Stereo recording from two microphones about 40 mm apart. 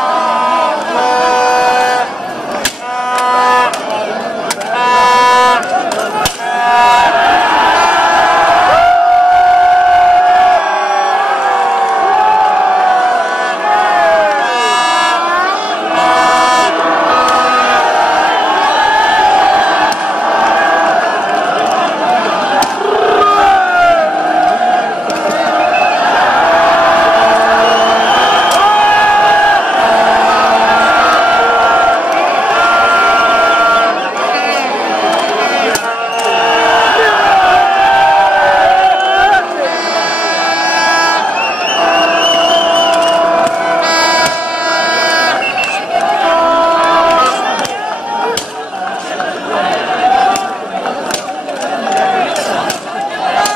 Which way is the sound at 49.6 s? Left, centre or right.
Right.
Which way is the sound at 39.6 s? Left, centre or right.
Right.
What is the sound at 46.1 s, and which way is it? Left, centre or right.
Music, right.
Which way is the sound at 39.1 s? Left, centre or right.
Right.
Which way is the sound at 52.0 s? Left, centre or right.
Right.